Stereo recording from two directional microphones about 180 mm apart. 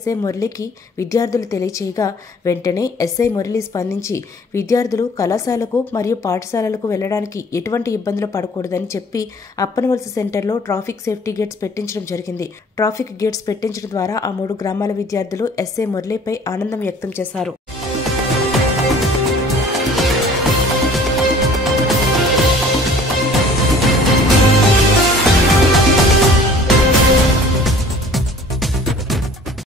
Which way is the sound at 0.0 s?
15° left (ahead or behind).